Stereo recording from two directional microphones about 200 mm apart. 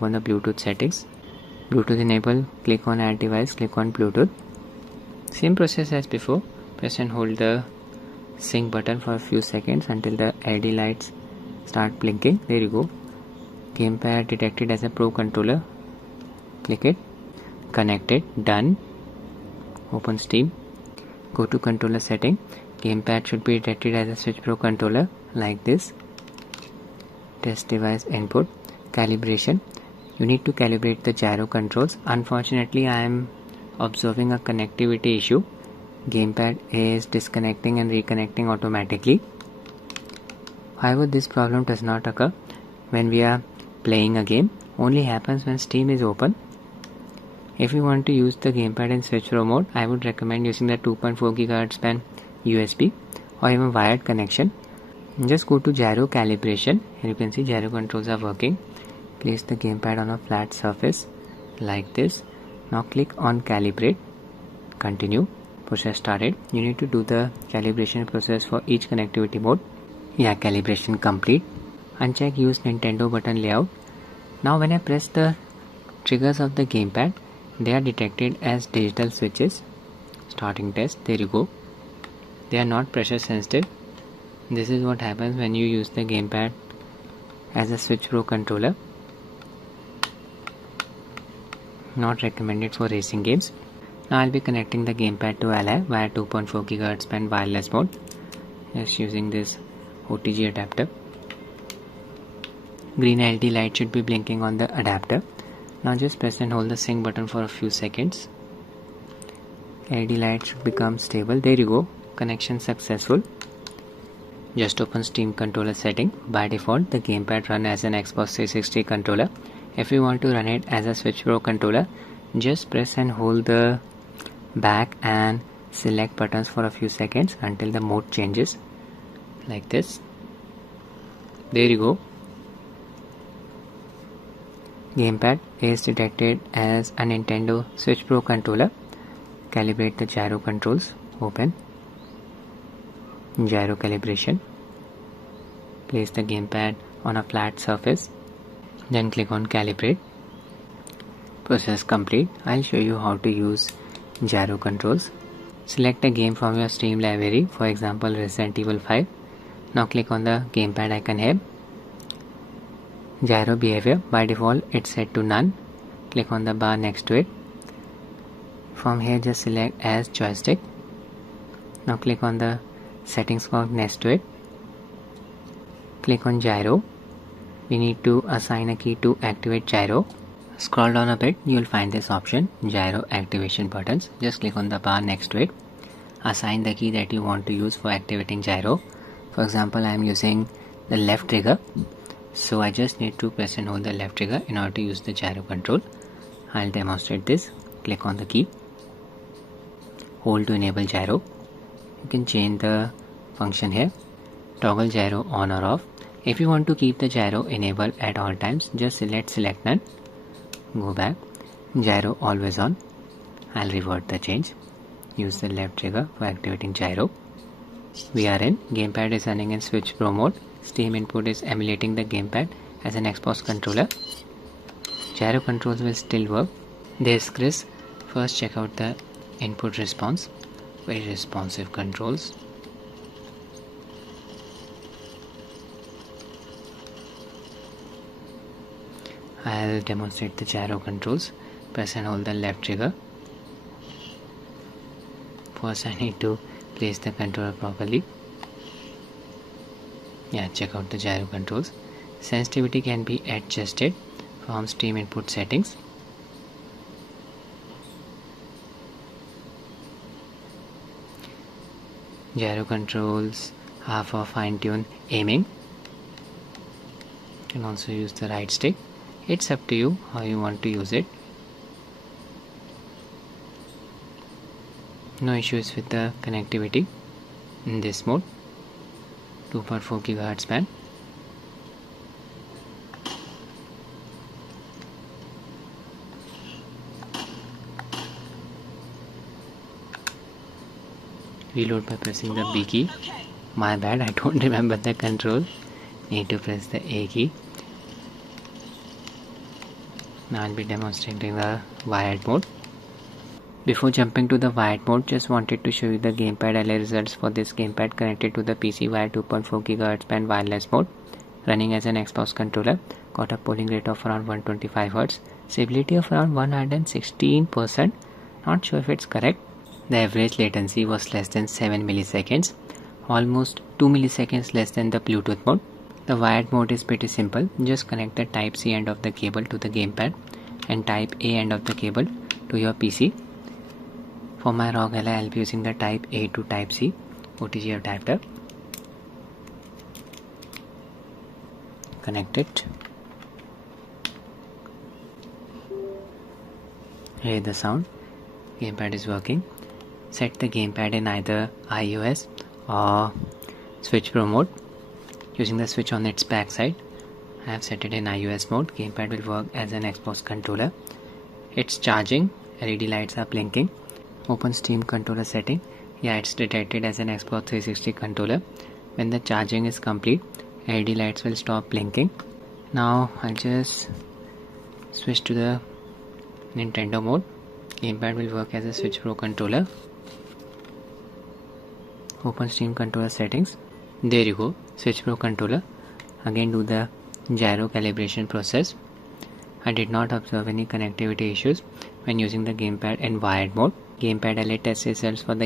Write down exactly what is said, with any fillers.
on the Bluetooth settings. Bluetooth enable, click on add device, click on Bluetooth. Same process as before. Press and hold the sync button for a few seconds until the L E D lights start blinking. There you go. Gamepad detected as a Pro controller. Click it. Connect it. Done. Open Steam. Go to controller setting. Gamepad should be detected as a Switch Pro controller like this. Test device input. Calibration. You need to calibrate the gyro controls. Unfortunately, I am observing a connectivity issue. Gamepad is disconnecting and reconnecting automatically. However, this problem does not occur when we are playing a game. Only happens when Steam is open. If you want to use the gamepad in Switch Pro mode, I would recommend using the two point four gigahertz band U S B or even wired connection. Just go to gyro calibration. Here you can see gyro controls are working. Place the gamepad on a flat surface like this. Now click on calibrate. Continue. Process started. You need to do the calibration process for each connectivity mode. Yeah, calibration complete. Uncheck use Nintendo button layout. Now when I press the triggers of the gamepad, they are detected as digital switches. Starting test. There you go. They are not pressure sensitive. This is what happens when you use the gamepad as a Switch Pro controller. Not recommended for racing games. Now I'll be connecting the gamepad to Ally via two point four gigahertz band wireless mode. Just using this O T G adapter. Green L E D light should be blinking on the adapter. Now just press and hold the sync button for a few seconds. L E D light should become stable. There you go. Connection successful. Just open Steam controller setting. By default, the gamepad runs as an Xbox three sixty controller. If you want to run it as a Switch Pro controller, just press and hold the back and select buttons for a few seconds until the mode changes. Like this. There you go. Gamepad is detected as a Nintendo Switch Pro controller. Calibrate the gyro controls. Open. Gyro calibration. Place the gamepad on a flat surface. Then click on calibrate. Process complete. I'll show you how to use gyro controls. Select a game from your Steam library, for example Resident Evil five. Now click on the gamepad icon here. Gyro behavior, by default it's set to none. Click on the bar next to it. From here just select as joystick. Now click on the settings cog next to it. Click on gyro. We need to assign a key to activate gyro. Scroll down a bit, you will find this option, gyro activation buttons. Just click on the bar next to it. Assign the key that you want to use for activating gyro. For example, I am using the left trigger. So I just need to press and hold the left trigger in order to use the gyro control. I'll demonstrate this. Click on the key. Hold to enable gyro. You can change the function here. Toggle gyro on or off. If you want to keep the gyro enabled at all times, just select select none. Go back. Gyro always on. I'll revert the change. Use the left trigger for activating gyro. We are in. Gamepad is running in Switch Pro mode. Steam input is emulating the gamepad as an Xbox controller. Gyro controls will still work. There's Chris. First check out the input response. Very responsive controls. I'll demonstrate the gyro controls. Press and hold the left trigger. First I need to place the controller properly. Yeah, check out the gyro controls. Sensitivity can be adjusted from Steam input settings. Gyro controls are for fine-tune aiming. You can also use the right stick. It's up to you how you want to use it. No issues with the connectivity in this mode. two point four gigahertz band. Reload by pressing the B key. My bad, I don't remember the control. Need to press the A key. Now I'll be demonstrating the wired mode. Before jumping to the wired mode, just wanted to show you the gamepad L A results for this gamepad connected to the P C via two point four gigahertz band wireless mode, running as an Xbox controller. Got a polling rate of around one twenty-five hertz, stability of around one hundred sixteen percent. Not sure if it's correct. The average latency was less than seven milliseconds, almost two milliseconds less than the Bluetooth mode. The wired mode is pretty simple. Just connect the Type C end of the cable to the gamepad and Type A end of the cable to your P C. For my R O G Ally, I'll be using the Type A to Type C O T G adapter. Connect it. Hear the sound. Gamepad is working. Set the gamepad in either iOS or Switch Pro mode. Using the switch on its back side, I have set it in iOS mode. Gamepad will work as an Xbox controller. It's charging. L E D lights are blinking. Open Steam controller setting. Yeah, it's detected as an Xbox three sixty controller. When the charging is complete, L E D lights will stop blinking. Now I'll just switch to the Nintendo mode. Gamepad will work as a Switch Pro controller. Open Steam controller settings. There you go, Switch Pro controller. Again do the gyro calibration process. I did not observe any connectivity issues when using the gamepad in wired mode. Gamepad L A test results for the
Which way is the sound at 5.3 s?
10° left (ahead or behind).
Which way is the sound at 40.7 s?
15° left (ahead or behind).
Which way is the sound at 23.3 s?
5° left (ahead or behind).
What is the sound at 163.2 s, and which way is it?
Speech, 10° left (ahead or behind).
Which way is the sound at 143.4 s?
10° left (ahead or behind).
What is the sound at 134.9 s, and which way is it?
Speech, 10° left (ahead or behind).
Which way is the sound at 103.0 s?
5° left (ahead or behind).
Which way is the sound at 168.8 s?
10° left (ahead or behind).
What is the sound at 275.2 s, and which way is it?
Speech, centre (ahead or behind).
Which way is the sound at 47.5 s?
10° left (ahead or behind).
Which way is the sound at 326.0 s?
Centre (ahead or behind).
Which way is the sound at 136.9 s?
5° left (ahead or behind).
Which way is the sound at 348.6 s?
Centre (ahead or behind).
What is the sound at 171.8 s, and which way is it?
Speech, 5° left (ahead or behind).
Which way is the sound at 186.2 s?
5° left (ahead or behind).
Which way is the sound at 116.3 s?
Centre (ahead or behind).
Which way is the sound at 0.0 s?
10° left (ahead or behind).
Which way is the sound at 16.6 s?
15° left (ahead or behind).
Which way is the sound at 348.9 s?
5° left (ahead or behind).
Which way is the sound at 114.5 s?
Centre (ahead or behind).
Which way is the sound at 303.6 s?
10° left (ahead or behind).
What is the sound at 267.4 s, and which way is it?
Speech, 5° right (ahead or behind).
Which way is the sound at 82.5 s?
10° right (ahead or behind).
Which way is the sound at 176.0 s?
10° left (ahead or behind).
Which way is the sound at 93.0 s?
Centre (ahead or behind).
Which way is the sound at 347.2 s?
10° left (ahead or behind).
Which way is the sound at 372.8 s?
5° left (ahead or behind).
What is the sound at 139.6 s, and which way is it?
Speech, 10° left (ahead or behind).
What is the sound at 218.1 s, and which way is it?
Speech, 5° left (ahead or behind).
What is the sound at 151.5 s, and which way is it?
Speech, 5° left (ahead or behind).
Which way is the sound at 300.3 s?
5° right (ahead or behind).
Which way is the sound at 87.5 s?
15° left (ahead or behind).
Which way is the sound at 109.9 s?
10° left (ahead or behind).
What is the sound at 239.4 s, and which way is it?
Speech, centre (ahead or behind).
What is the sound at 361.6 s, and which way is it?
Speech, centre (ahead or behind).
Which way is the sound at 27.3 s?
10° left (ahead or behind).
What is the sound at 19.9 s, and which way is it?
Speech, 10° left (ahead or behind).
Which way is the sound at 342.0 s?
15° left (ahead or behind).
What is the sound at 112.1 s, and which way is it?
Speech, centre (ahead or behind).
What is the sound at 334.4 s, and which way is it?
Speech, 5° left (ahead or behind).